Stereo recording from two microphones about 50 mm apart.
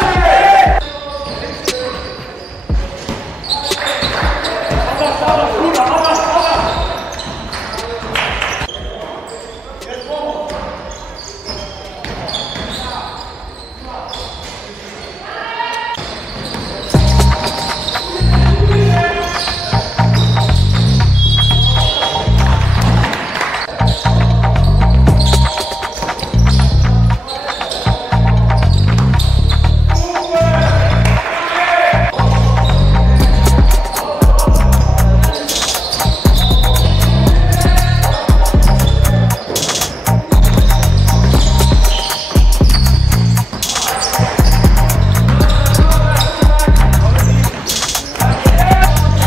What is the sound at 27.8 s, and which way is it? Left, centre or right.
Music, centre.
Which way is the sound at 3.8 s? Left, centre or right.
Centre.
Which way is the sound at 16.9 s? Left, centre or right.
Centre.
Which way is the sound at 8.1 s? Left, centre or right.
Centre.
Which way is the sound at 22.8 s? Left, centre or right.
Centre.